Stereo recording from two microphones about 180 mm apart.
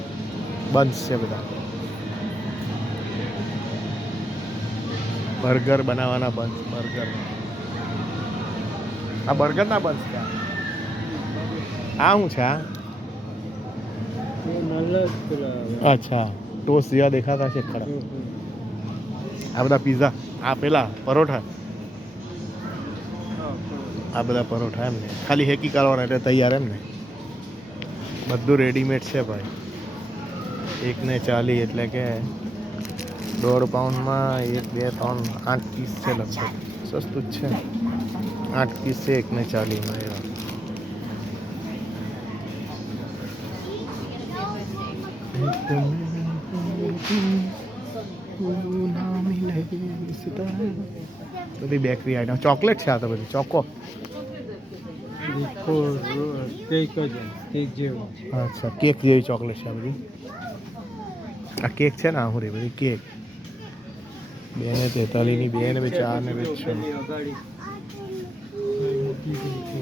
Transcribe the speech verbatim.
Buns છે બધા, burger બનાવવાના બન્સ. બર્ગર આ બર્ગરના બન્સ છે. આ શું છે? આ અચ્છા ટોસ્ટ જેવા દેખાતા છે ખરા. આ બધા પીઝા, આ પેલા પરોઠા, આ બધા પરોઠા એમ ને, ખાલી હેકી કરવાના એટલે તૈયાર એમ ને. બધું રેડીમેડ છે ભાઈ. એકને ચાલી એટલે કે દોઢ પાઉન્ડમાં એક બે ત્રણ આઠ પીસ છે લગભગ. સસ્તું જ છે, આઠ પીસ છે એકને ચાલીમાં. એવા બધી બેકરી આઈટમ. ચોકલેટ છે આ તો બધી. ચોકો અચ્છા કેક જેવી ચોકલેટ છે આ બધી. આ કેક છે ને આહુરી બધી કેક. બે ને તેતાલીસની, બે ને બે ચાર ને બે છ.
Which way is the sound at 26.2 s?
25° left (ahead or behind).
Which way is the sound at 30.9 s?
Centre (ahead or behind).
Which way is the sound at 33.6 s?
5° left (ahead or behind).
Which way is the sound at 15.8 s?
35° left (ahead or behind).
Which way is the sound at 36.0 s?
20° right (ahead or behind).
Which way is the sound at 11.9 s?
30° left (ahead or behind).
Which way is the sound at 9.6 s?
10° right (ahead or behind).